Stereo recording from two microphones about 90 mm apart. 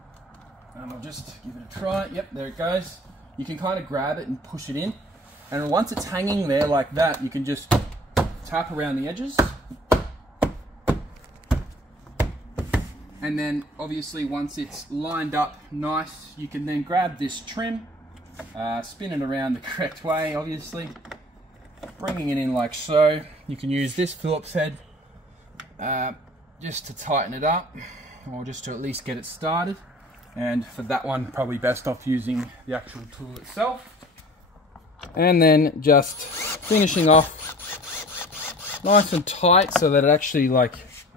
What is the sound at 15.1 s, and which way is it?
Speech, 20° right (ahead or behind).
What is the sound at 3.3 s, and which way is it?
Speech, 55° right (ahead or behind).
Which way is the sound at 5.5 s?
40° right (ahead or behind).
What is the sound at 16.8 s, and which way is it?
Speech, 55° right (ahead or behind).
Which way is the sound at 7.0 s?
35° right (ahead or behind).